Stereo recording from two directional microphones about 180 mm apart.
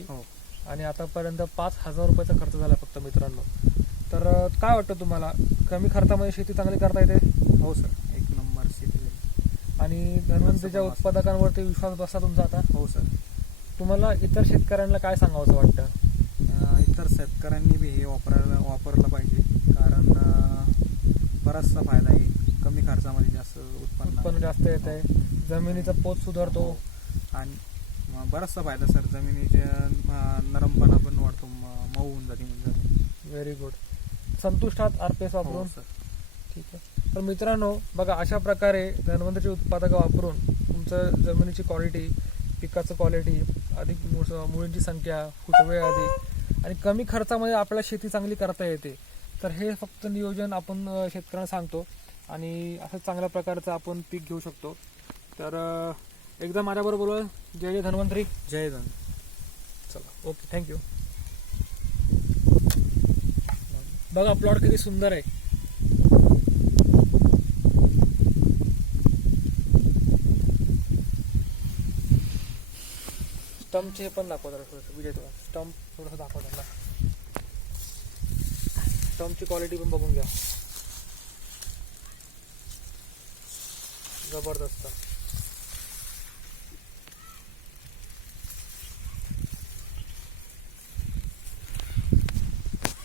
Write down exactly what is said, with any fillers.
हो. आणि आतापर्यंत पाच हजार रुपयाचा खर्च झाला फक्त मित्रांनो. तर काय वाटतं तुम्हाला, कमी खर्चामध्ये शेती चांगली करता येते? हो सर, एक नंबर शेती. आणि धन्वंतरीच्या उत्पादकांवरती विश्वास बसला तुमचा आता? हो सर. तुम्हाला इतर शेतकऱ्यांना काय सांगावंसं वाटतं? इतर शेतकऱ्यांनी बी हे वापरायला वापरलं पाहिजे, कारण बराचसा फायदा आहे. कमी खर्चामध्ये जास्त उत्पन्न उत्पन्न जास्त येत आहे, जमिनीचा पोत सुधारतो आणि बराचसा फायदा सर. जमिनीच्या नरमपणा पण वाढतो, मऊ होऊन जाते जमीन. Very good. संतुष्ट आहात आर पी एस वापरून? सर ठीक आहे. तर मित्रांनो बघा, अशा प्रकारे धन्वंतरीचे उत्पादक वापरून तुमचं जमिनीची क्वालिटी, पिकाचं क्वालिटी, अधिक मुळींची संख्या, फुटवे अधिक आणि कमी खर्चामध्ये आपल्याला शेती चांगली करता येते. तर हे फक्त नियोजन आपण शेतकऱ्यांना सांगतो आणि असं चांगल्या प्रकारचं आपण पीक घेऊ शकतो. तर एकदा माझ्याबरोबर बोलूया. जय जय धन्वंतरी. जय धन. चला ओके, थँक्यू. बघा प्लॉट किती सुंदर आहे. स्टंपचे पण दाखवा जरा थोडंसं विजय, तुला स्टंप थोडंसं दाखवा त्यांना. स्टंपची क्वालिटी पण बघून घ्या, जबरदस्त.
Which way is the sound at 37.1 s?
25° left (ahead or behind).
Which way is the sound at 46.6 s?
Centre (ahead or behind).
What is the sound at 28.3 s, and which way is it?
Speech, 20° right (ahead or behind).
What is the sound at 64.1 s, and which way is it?
Speech, 70° left (ahead or behind).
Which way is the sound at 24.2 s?
10° left (ahead or behind).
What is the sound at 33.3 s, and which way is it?
Speech, 15° left (ahead or behind).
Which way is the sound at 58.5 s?
10° right (ahead or behind).